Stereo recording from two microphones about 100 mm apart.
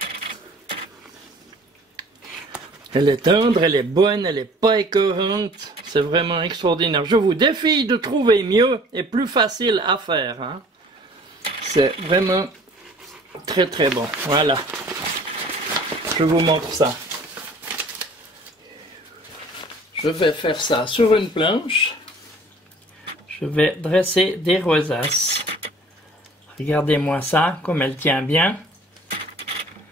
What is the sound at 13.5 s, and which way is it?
Speech, 45° right (ahead or behind).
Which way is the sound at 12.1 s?
40° right (ahead or behind).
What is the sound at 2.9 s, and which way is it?
Speech, 45° right (ahead or behind).